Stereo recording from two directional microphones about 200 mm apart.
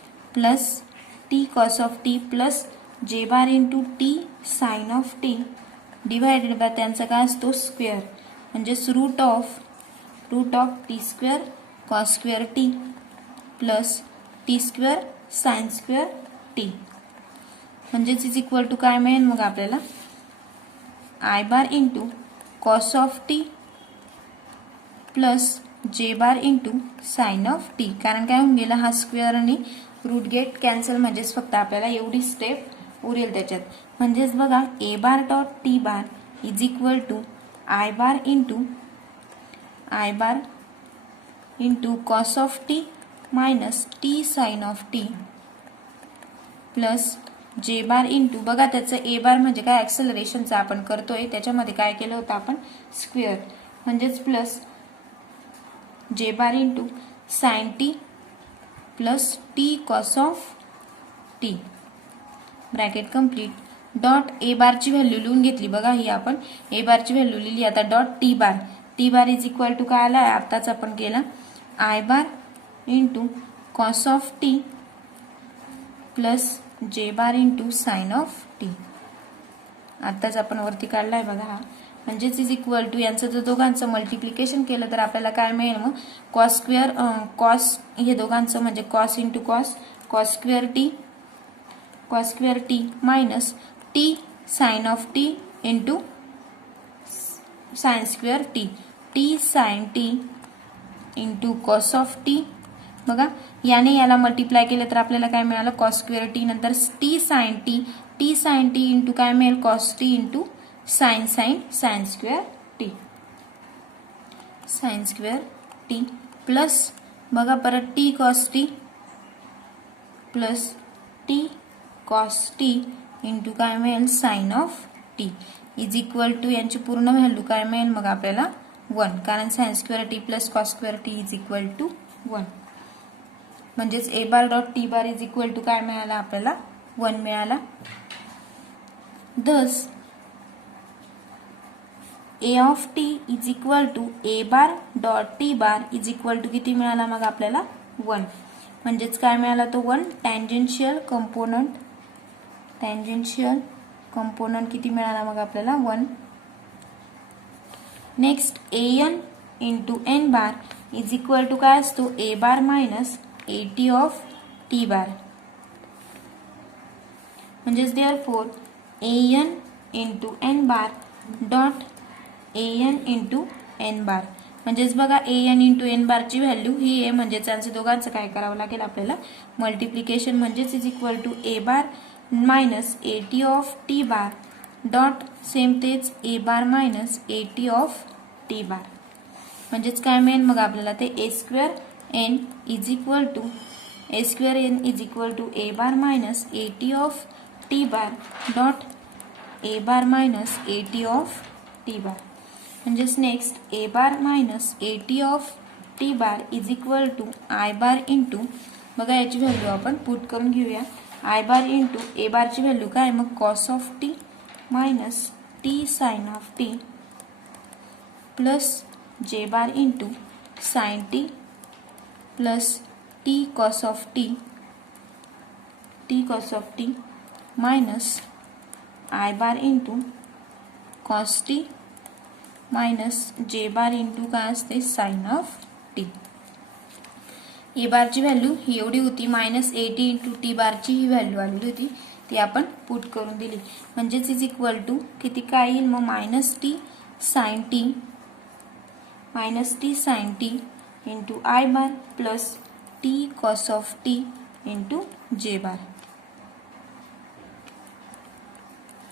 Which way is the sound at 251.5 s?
30° left (ahead or behind).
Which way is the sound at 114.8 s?
20° left (ahead or behind).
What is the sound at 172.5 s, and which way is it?
Speech, 30° left (ahead or behind).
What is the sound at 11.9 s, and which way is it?
A woman's voice, 25° left (ahead or behind).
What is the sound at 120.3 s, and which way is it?
A woman's voice, 20° left (ahead or behind).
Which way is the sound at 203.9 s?
25° left (ahead or behind).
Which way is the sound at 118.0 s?
20° left (ahead or behind).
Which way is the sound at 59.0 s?
25° left (ahead or behind).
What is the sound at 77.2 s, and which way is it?
A woman's voice, 20° left (ahead or behind).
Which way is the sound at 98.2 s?
25° left (ahead or behind).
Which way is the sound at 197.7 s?
30° left (ahead or behind).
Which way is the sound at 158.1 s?
25° left (ahead or behind).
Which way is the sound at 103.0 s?
20° left (ahead or behind).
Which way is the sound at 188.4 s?
30° left (ahead or behind).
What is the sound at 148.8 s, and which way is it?
Speech, 30° left (ahead or behind).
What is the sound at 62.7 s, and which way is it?
A woman's voice, 20° left (ahead or behind).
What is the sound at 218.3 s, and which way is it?
A woman's voice, 25° left (ahead or behind).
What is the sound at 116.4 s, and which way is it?
A woman's voice, 20° left (ahead or behind).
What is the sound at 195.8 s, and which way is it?
A woman's voice, 25° left (ahead or behind).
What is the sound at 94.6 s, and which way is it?
A woman's voice, 20° left (ahead or behind).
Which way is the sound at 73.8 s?
20° left (ahead or behind).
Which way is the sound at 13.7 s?
25° left (ahead or behind).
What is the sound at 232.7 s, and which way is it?
A woman's voice, 25° left (ahead or behind).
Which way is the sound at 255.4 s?
25° left (ahead or behind).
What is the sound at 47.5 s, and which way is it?
A woman's voice, 25° left (ahead or behind).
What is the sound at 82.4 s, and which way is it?
A woman's voice, 25° left (ahead or behind).